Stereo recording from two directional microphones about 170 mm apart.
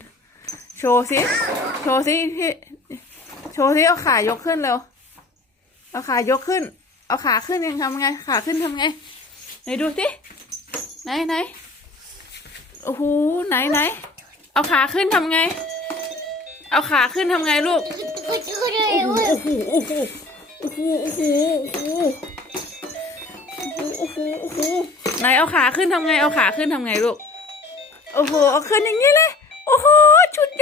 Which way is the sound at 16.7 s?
5° left (ahead or behind).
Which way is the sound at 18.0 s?
20° right (ahead or behind).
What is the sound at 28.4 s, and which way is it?
Music, 15° left (ahead or behind).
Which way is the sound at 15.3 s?
10° left (ahead or behind).